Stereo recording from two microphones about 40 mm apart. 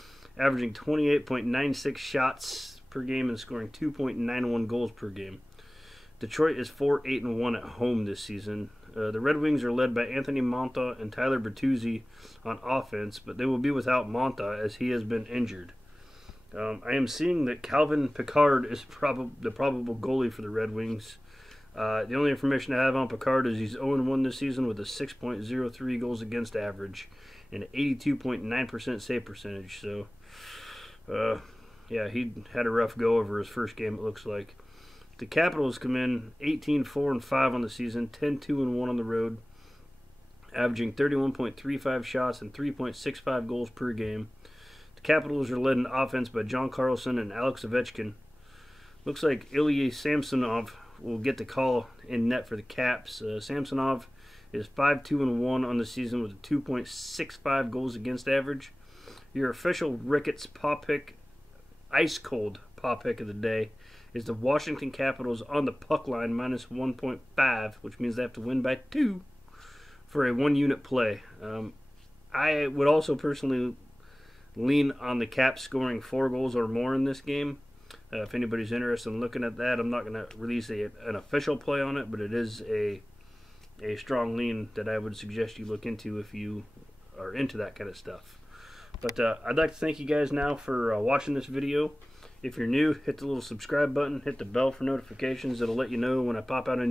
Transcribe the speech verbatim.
averaging twenty-eight point nine six shots per game and scoring two point nine one goals per game. Detroit is four eight and one at home this season. Uh, the Red Wings are led by Anthony Mantha and Tyler Bertuzzi on offense, but they will be without Mantha as he has been injured. Um, I am seeing that Calvin Pickard is prob the probable goalie for the Red Wings. Uh, the only information I have on Pickard is he's oh and one this season with a six point oh three goals against average and an eighty-two point nine percent save percentage. So, uh, yeah, he had a rough go over his first game, it looks like. The Capitals come in eighteen four and five on the season, ten two and one on the road, averaging thirty-one point three five shots and three point six five goals per game. The Capitals are led in offense by John Carlson and Alex Ovechkin. Looks like Ilya Samsonov will get the call in net for the Caps. Uh, Samsonov is five two and one on the season with a two point six five goals against average. Your official Ricketts paw pick, ice cold paw pick of the day, is the Washington Capitals on the puck line minus one point five, which means they have to win by two for a one-unit play. Um, I would also personally lean on the Caps scoring four goals or more in this game. Uh, if anybody's interested in looking at that, I'm not going to release a, an official play on it, but it is a a strong lean that I would suggest you look into if you are into that kind of stuff. But uh, I'd like to thank you guys now for uh, watching this video. If you're new, hit the little subscribe button, hit the bell for notifications. It'll let you know when I pop out a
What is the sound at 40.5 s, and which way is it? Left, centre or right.
Speech, centre.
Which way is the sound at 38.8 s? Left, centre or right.
Centre.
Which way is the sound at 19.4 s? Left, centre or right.
Centre.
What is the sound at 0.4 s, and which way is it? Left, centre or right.
Speech, centre.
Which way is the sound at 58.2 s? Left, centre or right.
Centre.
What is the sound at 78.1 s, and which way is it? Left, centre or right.
Speech, centre.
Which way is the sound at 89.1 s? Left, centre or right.
Centre.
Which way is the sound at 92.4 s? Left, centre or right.
Centre.